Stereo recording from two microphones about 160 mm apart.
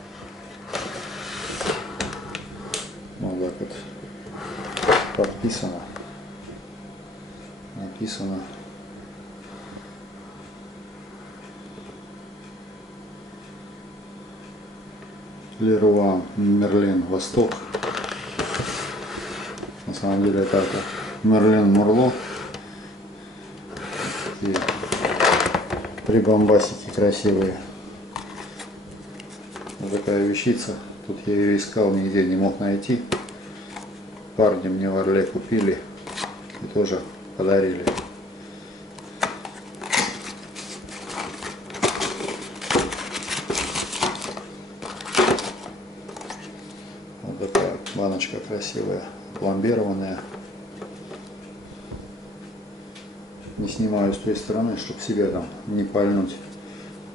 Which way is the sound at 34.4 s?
25° left (ahead or behind).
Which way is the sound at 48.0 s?
20° left (ahead or behind).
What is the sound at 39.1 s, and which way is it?
Chopping, centre (ahead or behind).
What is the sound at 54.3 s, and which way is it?
Speech, 20° left (ahead or behind).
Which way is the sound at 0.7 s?
Centre (ahead or behind).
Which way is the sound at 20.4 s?
Centre (ahead or behind).